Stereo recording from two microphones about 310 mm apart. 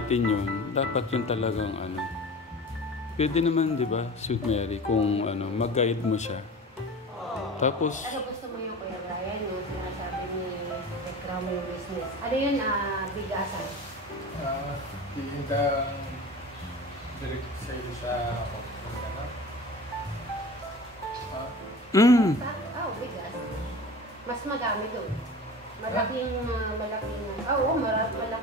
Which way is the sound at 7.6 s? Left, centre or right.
Left.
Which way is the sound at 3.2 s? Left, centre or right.
Centre.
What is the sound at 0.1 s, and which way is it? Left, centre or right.
Speech, left.